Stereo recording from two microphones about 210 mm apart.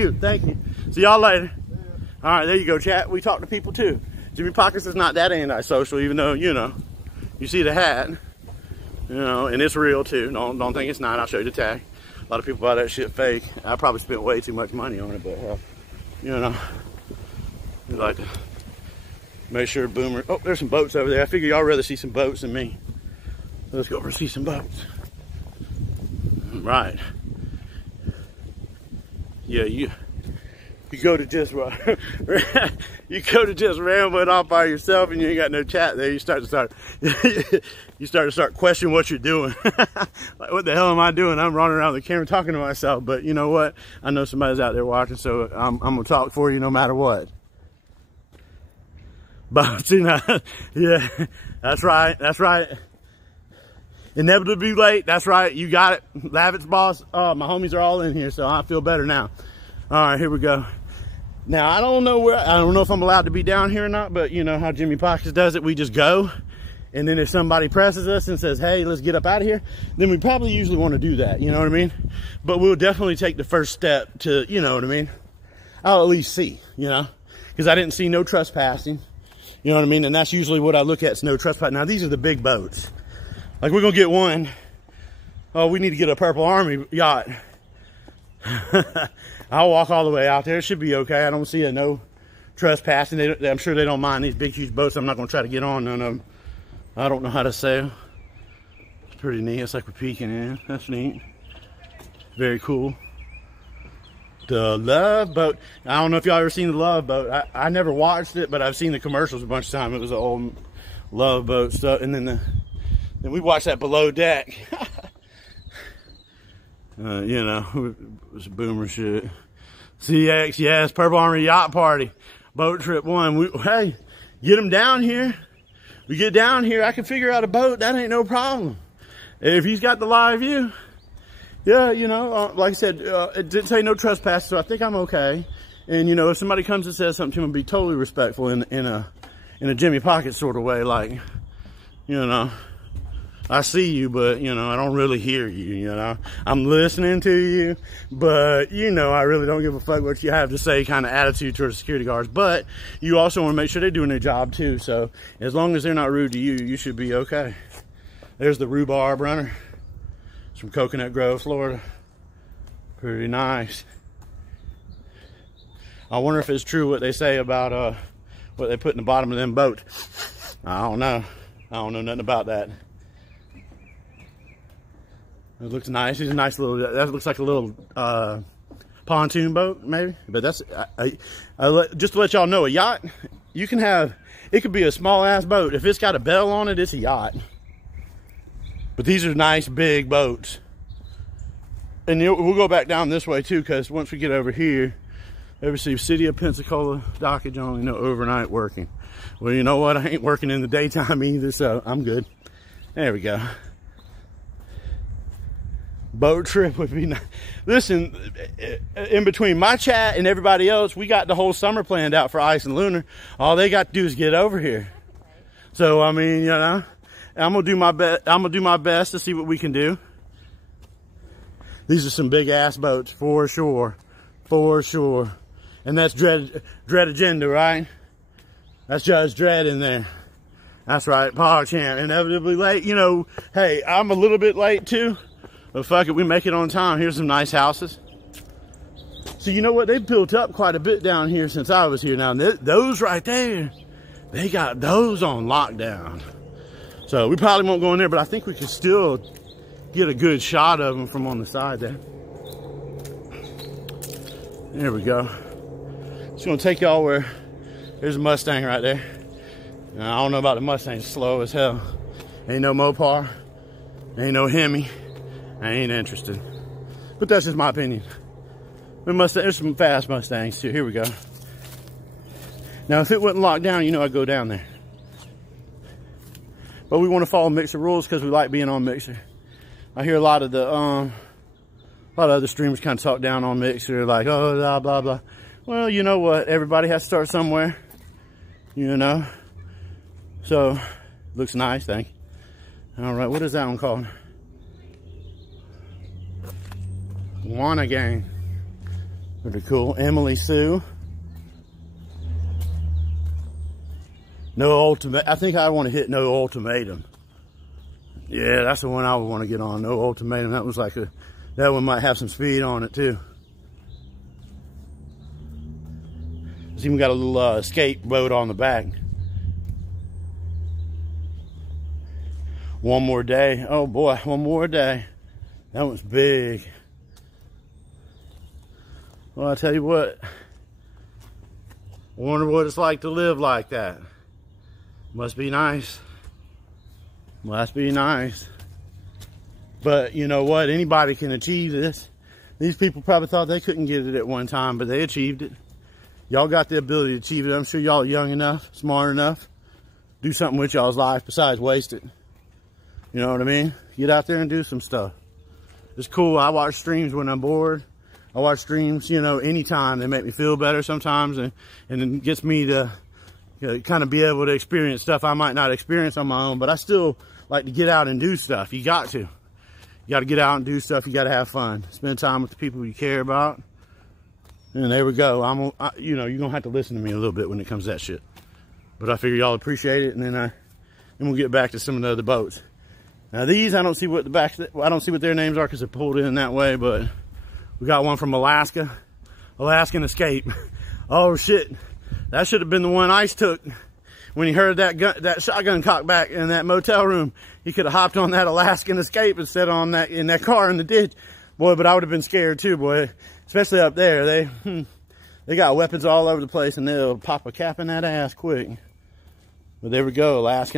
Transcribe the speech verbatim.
Thank you. See y'all later. All right, there you go, chat. We talk to people too. Jimmy Pockets is not that antisocial, even though, you know, you see the hat, you know, and it's real too. Don't, don't think it's not. I'll show you the tag. A lot of people buy that shit fake. I probably spent way too much money on it, but, uh, you know, we like to make sure Boomer. Oh, there's some boats over there. I figure y'all rather see some boats than me. Let's go over and see some boats. Right. Yeah, you you go to just you go to just rambling off by yourself and you ain't got no chat there. You start to start you start to start questioning what you're doing. Like, what the hell am I doing? I'm running around the camera talking to myself. But you know what? I know somebody's out there watching, so I'm I'm gonna talk for you no matter what. But you know, yeah, that's right. That's right. Inevitably late. That's right. You got it. Lavitz boss. Oh, my homies are all in here, so I feel better now. All right, here we go. Now, I don't know where, I don't know if I'm allowed to be down here or not, but you know how Jimmy Pockets does it. We just go. And then if somebody presses us and says, hey, let's get up out of here, then we probably usually want to do that. You know what I mean? But we'll definitely take the first step to, you know what I mean? I'll at least see, you know, because I didn't see no trespassing. You know what I mean? And that's usually what I look at, is no trespassing. Now, these are the big boats. Like, we're going to get one. Oh, we need to get a Purple Army yacht. I'll walk all the way out there. It should be okay. I don't see a no trespassing. They, I'm sure they don't mind these big, huge boats. I'm not going to try to get on none of them. I don't know how to sail. It's pretty neat. It's like we're peeking in. That's neat. Very cool. The Love Boat. I don't know if y'all ever seen the Love Boat. I, I never watched it, but I've seen the commercials a bunch of times. It was an old Love Boat stuff. And then the Then we watched that Below Deck. uh, you know, it was Boomer shit. C X, yes, Purple Army Yacht Party. Boat Trip One. We, hey, get them down here. We get down here, I can figure out a boat. That ain't no problem. If he's got the live view. Yeah, you know, uh, like I said, uh, it didn't say no trespass, so I think I'm okay. And, you know, if somebody comes and says something to him, be totally respectful in, in, a, in a Jimmy Pockets sort of way. Like, you know, I see you, but, you know, I don't really hear you, you know. I'm listening to you, but, you know, I really don't give a fuck what you have to say kind of attitude towards security guards. But you also want to make sure they're doing their job, too. So as long as they're not rude to you, you should be okay. There's the Rhubarb Runner. It's from Coconut Grove, Florida. Pretty nice. I wonder if it's true what they say about uh, what they put in the bottom of them boats. I don't know. I don't know nothing about that. It looks nice. It's a nice little, that looks like a little uh, pontoon boat, maybe. But that's, I, I, I let, just to let y'all know, a yacht, you can have, it could be a small ass boat. If it's got a bell on it, it's a yacht. But these are nice big boats. And we'll go back down this way too, because once we get over here, ever see City of Pensacola dockage only, no overnight working. Well, you know what? I ain't working in the daytime either, so I'm good. There we go. Boat trip would be nice. Listen, in between my chat and everybody else, we got the whole summer planned out for Ice and Lunar. All they got to do is get over here. So, I mean, you know, I'm gonna do my best. I'm gonna do my best to see what we can do. These are some big ass boats for sure, for sure. And that's Dread, Dread Agenda, right? That's Judge Dredd in there. That's right, PogChamp, inevitably late. You know, hey, I'm a little bit late too, but fuck it, we make it on time. Here's some nice houses. So you know what? They've built up quite a bit down here since I was here. Now, th those right there, they got those on lockdown. So we probably won't go in there, but I think we could still get a good shot of them from on the side there. There we go. Just gonna take y'all where there's a Mustang right there. Now, I don't know about the Mustang, it's slow as hell. Ain't no Mopar, ain't no Hemi. I ain't interested. But that's just my opinion. Mustang, there's some fast Mustangs too. Here we go. Now, if it wasn't locked down, you know I'd go down there. But we want to follow Mixer rules because we like being on Mixer. I hear a lot of the um, a lot of other streamers kind of talk down on Mixer, like oh blah blah blah. Well, you know what? Everybody has to start somewhere. You know. So, looks nice, thank you. All right, what is that one called? Wanna Gang. Pretty cool. Emily Sue. No ultimate. I think I want to hit No Ultimatum. Yeah, that's the one I would want to get on. No Ultimatum. That was like a. That one might have some speed on it too. It's even got a little uh, escape boat on the back. One More Day. Oh boy, One More Day. That one's big. Well, I tell you what, I wonder what it's like to live like that. Must be nice. Must be nice. But you know what? Anybody can achieve this. These people probably thought they couldn't get it at one time, but they achieved it. Y'all got the ability to achieve it. I'm sure y'all are young enough, smart enough, do something with y'all's life besides waste it. You know what I mean? Get out there and do some stuff. It's cool. I watch streams when I'm bored. I watch streams, you know, anytime. They make me feel better sometimes, and, and it gets me to you know, kind of be able to experience stuff I might not experience on my own, but I still like to get out and do stuff. You got to. You got to get out and do stuff. You got to have fun. Spend time with the people you care about. And there we go. I'm, I, you know, you're going to have to listen to me a little bit when it comes to that shit. But I figure y'all appreciate it, and then, I, then we'll get back to some of the other boats. Now these, I don't see what the back, I don't see what their names are because they're pulled in that way, but we got one from Alaska. Alaskan Escape. Oh shit. That should have been the one Ice took when he heard that gun, that shotgun cock back in that motel room. He could have hopped on that Alaskan Escape instead on that, in that car in the ditch. Boy, but I would have been scared too, boy. Especially up there. They, hmm, they got weapons all over the place and they'll pop a cap in that ass quick. But there we go, Alaskan.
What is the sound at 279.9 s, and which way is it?
Speech, centre (ahead or behind).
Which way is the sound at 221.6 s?
15° left (ahead or behind).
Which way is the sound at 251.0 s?
10° left (ahead or behind).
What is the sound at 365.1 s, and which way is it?
Speech, 10° left (ahead or behind).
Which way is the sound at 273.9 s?
Centre (ahead or behind).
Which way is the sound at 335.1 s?
Centre (ahead or behind).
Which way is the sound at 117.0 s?
15° left (ahead or behind).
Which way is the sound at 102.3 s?
Centre (ahead or behind).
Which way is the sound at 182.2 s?
Centre (ahead or behind).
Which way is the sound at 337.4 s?
10° left (ahead or behind).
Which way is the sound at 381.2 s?
Centre (ahead or behind).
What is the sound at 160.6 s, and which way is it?
Speech, centre (ahead or behind).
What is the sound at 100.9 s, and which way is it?
A man's voice, 15° left (ahead or behind).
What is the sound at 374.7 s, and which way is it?
Speech, 20° left (ahead or behind).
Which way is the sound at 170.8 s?
Centre (ahead or behind).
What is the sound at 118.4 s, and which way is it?
A man's voice, centre (ahead or behind).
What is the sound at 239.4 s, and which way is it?
A man's voice, 15° left (ahead or behind).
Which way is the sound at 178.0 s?
15° left (ahead or behind).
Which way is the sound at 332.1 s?
Centre (ahead or behind).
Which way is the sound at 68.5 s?
15° left (ahead or behind).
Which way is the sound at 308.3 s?
10° left (ahead or behind).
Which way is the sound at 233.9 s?
Centre (ahead or behind).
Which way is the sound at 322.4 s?
Centre (ahead or behind).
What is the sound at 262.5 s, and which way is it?
Speech, 15° left (ahead or behind).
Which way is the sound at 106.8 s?
10° left (ahead or behind).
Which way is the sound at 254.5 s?
15° left (ahead or behind).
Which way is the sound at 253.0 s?
Centre (ahead or behind).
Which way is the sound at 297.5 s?
5° left (ahead or behind).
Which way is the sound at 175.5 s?
Centre (ahead or behind).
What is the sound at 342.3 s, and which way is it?
Speech, 15° left (ahead or behind).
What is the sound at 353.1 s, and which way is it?
Speech, 10° left (ahead or behind).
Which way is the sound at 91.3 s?
15° left (ahead or behind).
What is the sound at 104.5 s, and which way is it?
A man's voice, centre (ahead or behind).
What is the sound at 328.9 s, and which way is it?
Speech, 15° left (ahead or behind).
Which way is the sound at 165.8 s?
5° left (ahead or behind).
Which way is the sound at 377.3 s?
10° left (ahead or behind).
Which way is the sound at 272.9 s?
15° left (ahead or behind).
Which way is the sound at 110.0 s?
15° right (ahead or behind).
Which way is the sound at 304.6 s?
15° left (ahead or behind).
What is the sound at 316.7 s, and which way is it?
Speech, centre (ahead or behind).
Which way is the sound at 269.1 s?
10° left (ahead or behind).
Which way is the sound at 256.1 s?
Centre (ahead or behind).